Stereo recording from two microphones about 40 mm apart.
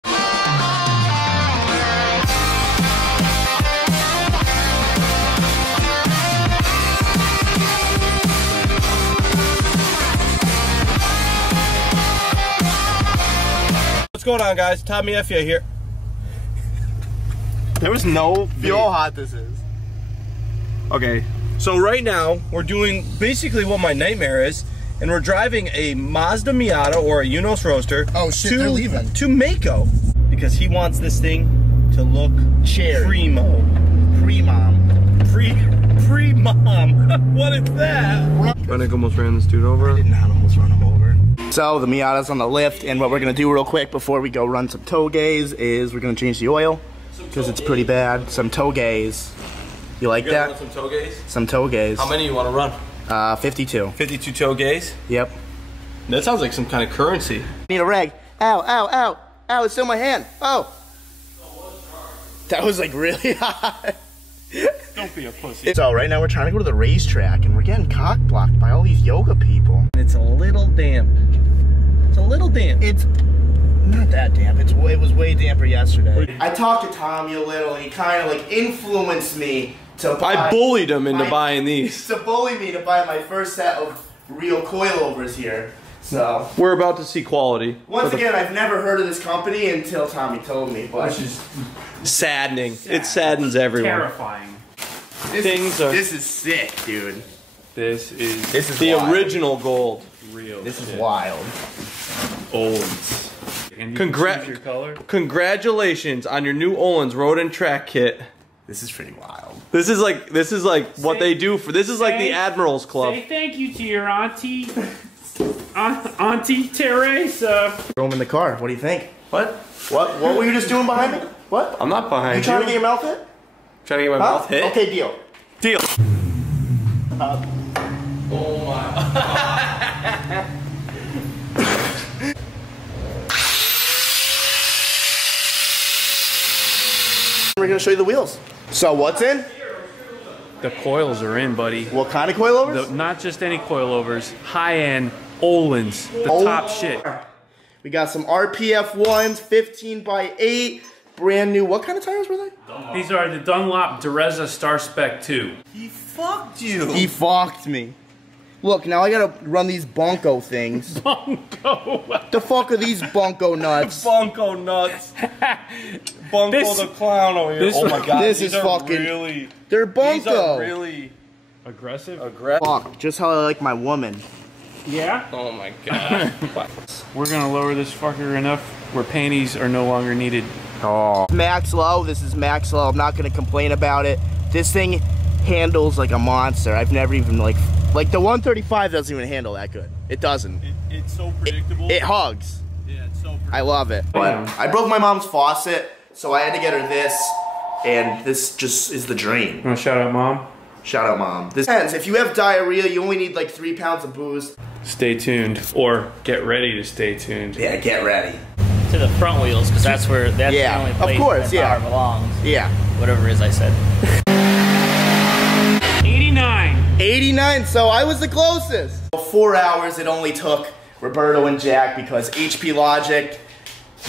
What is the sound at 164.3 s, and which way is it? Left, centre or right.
Speech, centre.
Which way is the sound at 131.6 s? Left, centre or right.
Centre.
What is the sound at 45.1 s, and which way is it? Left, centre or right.
A man's voice, centre.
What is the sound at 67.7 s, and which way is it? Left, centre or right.
Music, centre.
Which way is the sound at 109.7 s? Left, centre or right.
Centre.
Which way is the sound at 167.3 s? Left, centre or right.
Centre.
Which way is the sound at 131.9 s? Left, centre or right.
Centre.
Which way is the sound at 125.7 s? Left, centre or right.
Centre.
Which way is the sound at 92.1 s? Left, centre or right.
Centre.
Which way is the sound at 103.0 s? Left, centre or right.
Centre.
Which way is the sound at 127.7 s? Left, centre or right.
Centre.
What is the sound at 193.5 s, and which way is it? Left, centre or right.
A man's voice, centre.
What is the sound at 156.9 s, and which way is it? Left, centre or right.
A man's voice, centre.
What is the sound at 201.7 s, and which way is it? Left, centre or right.
Speech, centre.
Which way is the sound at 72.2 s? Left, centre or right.
Centre.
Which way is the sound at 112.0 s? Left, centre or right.
Centre.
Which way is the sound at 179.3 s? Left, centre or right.
Centre.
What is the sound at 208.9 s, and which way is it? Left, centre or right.
Speech, centre.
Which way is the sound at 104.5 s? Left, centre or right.
Centre.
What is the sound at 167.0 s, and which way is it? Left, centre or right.
Speech, left.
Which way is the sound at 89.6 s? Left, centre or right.
Centre.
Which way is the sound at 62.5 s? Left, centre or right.
Centre.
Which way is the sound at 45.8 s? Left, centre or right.
Centre.